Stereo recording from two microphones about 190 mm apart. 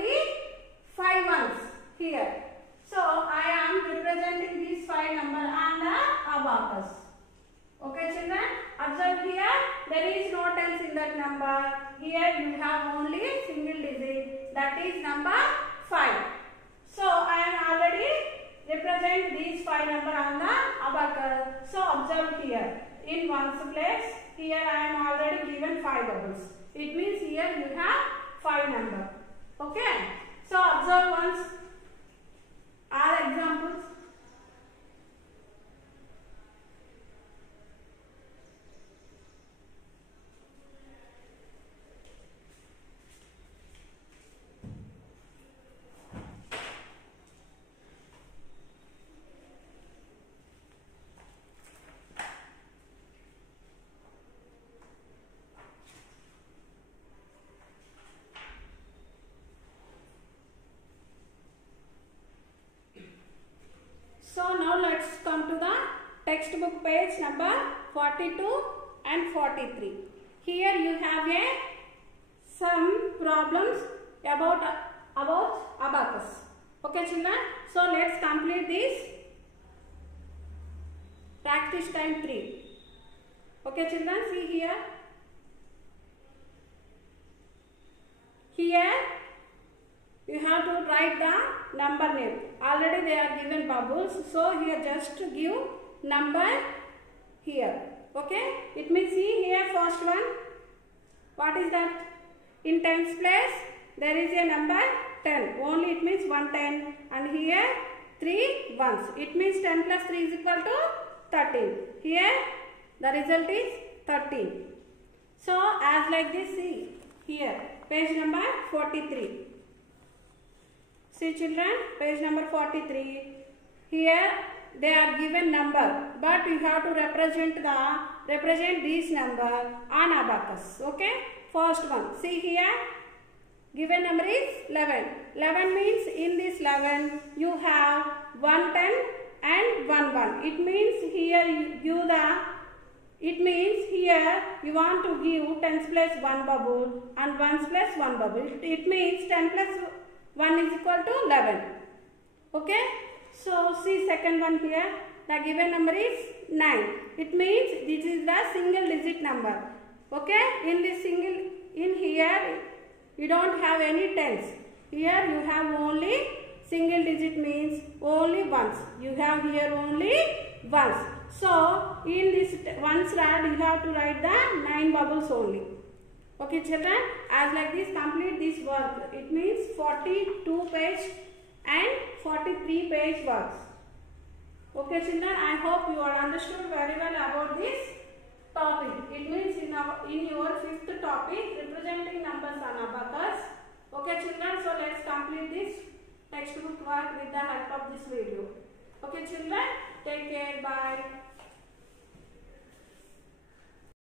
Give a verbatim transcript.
five ones here. So I am representing these five number on the abacus. Okay children, observe here, there is no tens in that number. Here you have only single digit, that is number five. So I am already represent these five number on the abacus. So observe here, in ones place, here I am already given five bubbles. It means here you have five number. Okay. So observe once all examples. So now let's come to the textbook page number forty-two and forty-three. Here you have a some problems about about abacus. Okay children, so let's complete this practice time three. Okay children, see here. Here you have to write the number name. Already they are given bubbles, so here just give number here. Okay, it means see here first one. What is that? In tens place there is a number ten. Only it means one ten, and here three ones. It means ten plus three is equal to thirteen. Here the result is thirteen. So as like this, see here page number forty-three. See children, page number forty-three. Here they are given number, but you have to represent the represent this number on abacus. Okay, first one. See here, given number is eleven. eleven means in this eleven you have one ten and one one. It means here you give the. It means here you want to give tens plus one bubble and ones plus one bubble. It means ten plus one is equal to eleven. Okay, so see second one here, the given number is nine. It means this is the single digit number. Okay, in this single, in here you don't have any tens. Here you have only single digit, means only ones. You have here only ones. So in this ones rad you have to write the nine bubbles only. Okay children, as like this complete this work. It means forty-two page and forty-three page works. Okay children, I hope you are understood very well about this topic. It means in, our, in your fifth topic, representing numbers on abacus. Okay children, so let's complete this textbook work with the help of this video. Okay children, take care, bye.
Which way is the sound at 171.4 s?
35° right (ahead or behind).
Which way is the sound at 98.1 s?
35° right (ahead or behind).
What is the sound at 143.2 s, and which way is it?
A woman's voice, 40° right (ahead or behind).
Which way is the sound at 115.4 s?
40° right (ahead or behind).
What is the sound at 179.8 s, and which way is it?
A woman's voice, 35° right (ahead or behind).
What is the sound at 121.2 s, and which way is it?
A woman's voice, 40° right (ahead or behind).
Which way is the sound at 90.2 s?
35° right (ahead or behind).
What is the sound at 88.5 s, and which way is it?
A woman's voice, 35° right (ahead or behind).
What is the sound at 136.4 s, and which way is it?
A woman's voice, 40° right (ahead or behind).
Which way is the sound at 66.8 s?
30° right (ahead or behind).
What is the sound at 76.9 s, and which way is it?
A woman's voice, 25° right (ahead or behind).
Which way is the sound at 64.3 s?
30° right (ahead or behind).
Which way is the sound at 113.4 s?
40° right (ahead or behind).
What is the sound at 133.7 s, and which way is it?
A woman's voice, 35° right (ahead or behind).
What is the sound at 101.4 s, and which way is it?
A woman's voice, 35° right (ahead or behind).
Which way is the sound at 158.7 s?
40° right (ahead or behind).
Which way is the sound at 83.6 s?
35° right (ahead or behind).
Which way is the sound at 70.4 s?
40° right (ahead or behind).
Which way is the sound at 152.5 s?
40° right (ahead or behind).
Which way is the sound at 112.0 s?
40° right (ahead or behind).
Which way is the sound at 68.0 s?
30° right (ahead or behind).